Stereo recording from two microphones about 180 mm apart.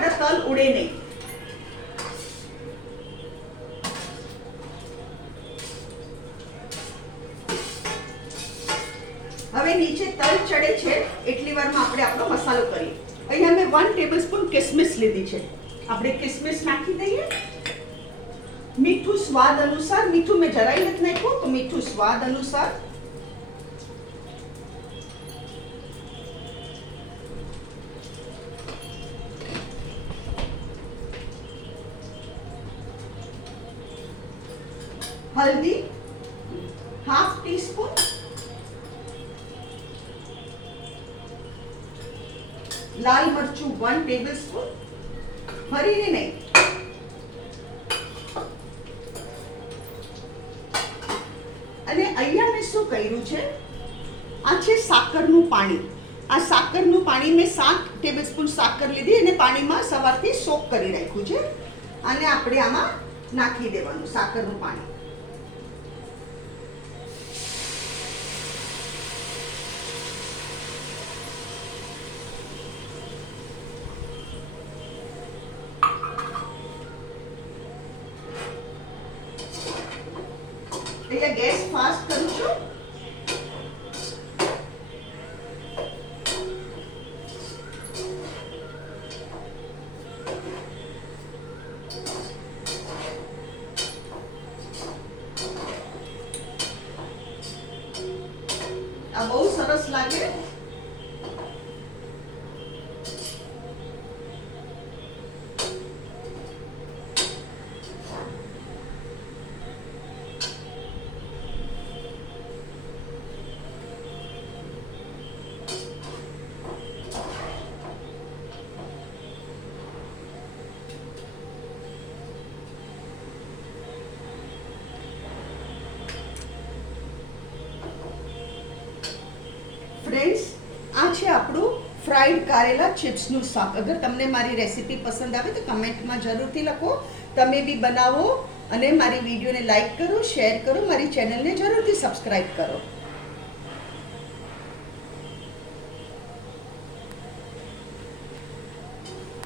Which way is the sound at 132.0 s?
50° left (ahead or behind).